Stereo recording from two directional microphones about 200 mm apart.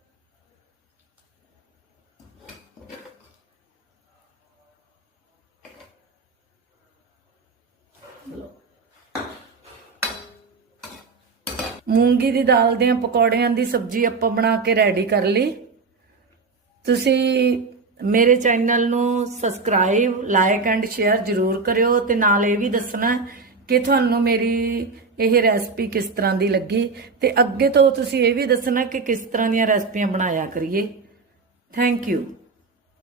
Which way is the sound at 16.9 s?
60° right (ahead or behind).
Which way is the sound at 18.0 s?
45° right (ahead or behind).